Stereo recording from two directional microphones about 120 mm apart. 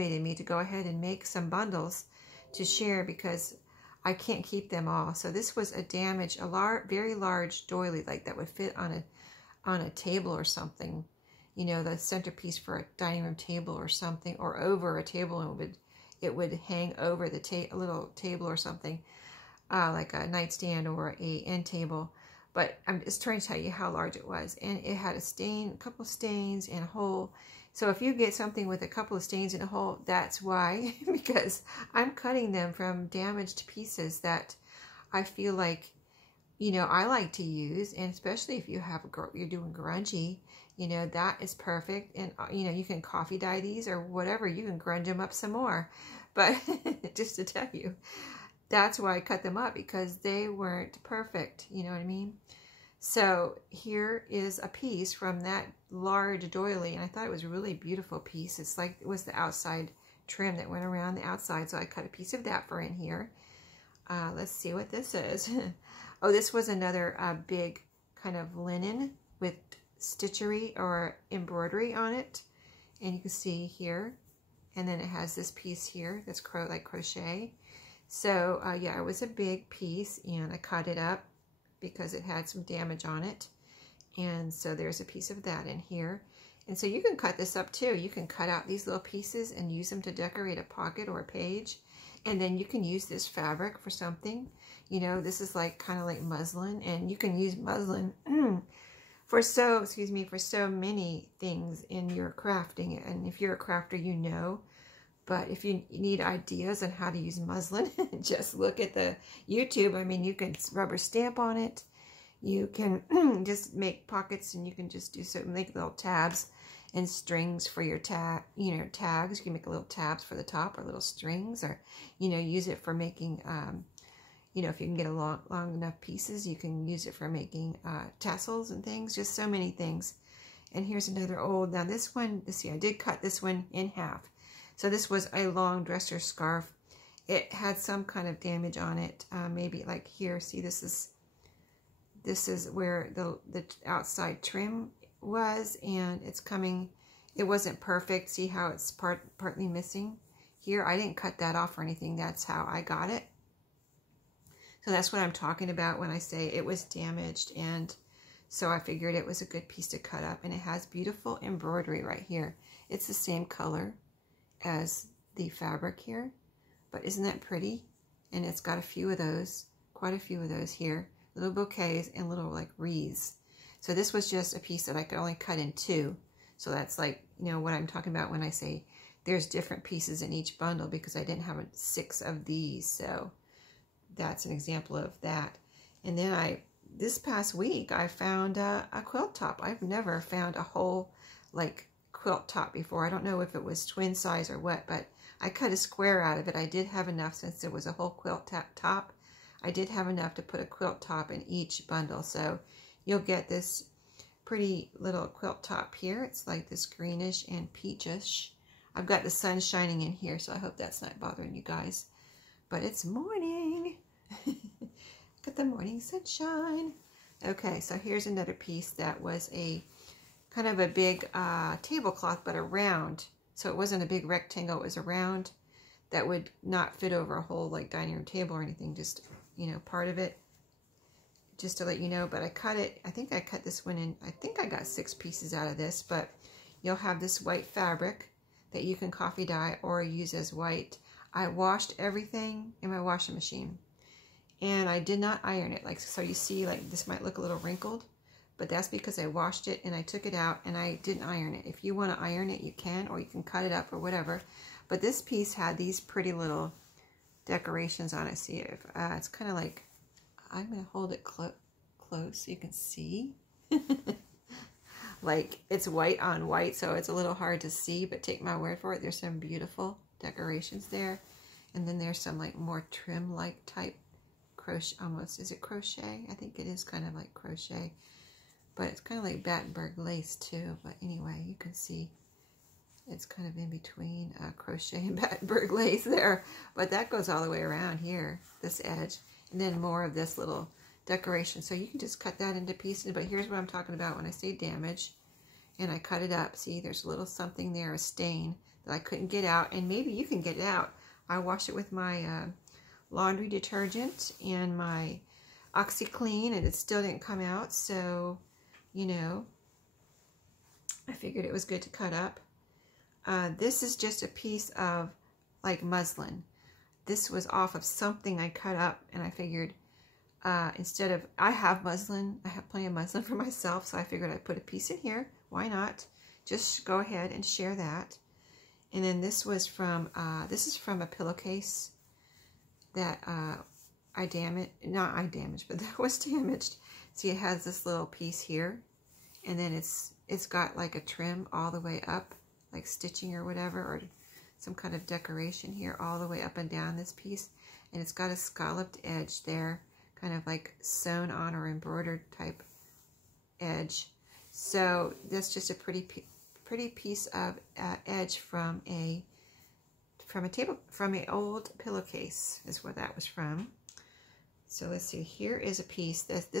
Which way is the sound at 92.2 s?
30° left (ahead or behind).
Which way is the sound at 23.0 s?
25° left (ahead or behind).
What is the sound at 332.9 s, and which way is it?
Speech, 30° left (ahead or behind).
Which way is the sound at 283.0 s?
30° left (ahead or behind).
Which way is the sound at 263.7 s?
45° left (ahead or behind).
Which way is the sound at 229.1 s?
30° left (ahead or behind).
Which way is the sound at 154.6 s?
30° left (ahead or behind).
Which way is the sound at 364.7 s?
50° left (ahead or behind).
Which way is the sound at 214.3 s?
35° left (ahead or behind).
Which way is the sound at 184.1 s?
45° left (ahead or behind).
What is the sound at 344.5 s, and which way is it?
Speech, 25° left (ahead or behind).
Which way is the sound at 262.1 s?
75° left (ahead or behind).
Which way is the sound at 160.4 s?
30° left (ahead or behind).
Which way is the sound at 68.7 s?
30° left (ahead or behind).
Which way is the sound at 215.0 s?
50° left (ahead or behind).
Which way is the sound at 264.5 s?
30° left (ahead or behind).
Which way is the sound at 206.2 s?
30° left (ahead or behind).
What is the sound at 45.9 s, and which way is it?
Speech, 30° left (ahead or behind).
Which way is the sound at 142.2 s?
30° left (ahead or behind).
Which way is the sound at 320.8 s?
25° left (ahead or behind).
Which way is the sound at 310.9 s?
20° left (ahead or behind).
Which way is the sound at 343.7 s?
20° left (ahead or behind).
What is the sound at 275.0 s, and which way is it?
Speech, 30° left (ahead or behind).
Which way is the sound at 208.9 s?
35° left (ahead or behind).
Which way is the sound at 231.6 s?
30° left (ahead or behind).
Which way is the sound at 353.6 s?
25° left (ahead or behind).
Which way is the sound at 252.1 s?
30° left (ahead or behind).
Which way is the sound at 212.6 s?
30° left (ahead or behind).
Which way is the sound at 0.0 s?
25° left (ahead or behind).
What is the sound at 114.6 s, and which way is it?
A woman's voice, 30° left (ahead or behind).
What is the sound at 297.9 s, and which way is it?
Speech, 30° left (ahead or behind).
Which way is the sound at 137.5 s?
30° left (ahead or behind).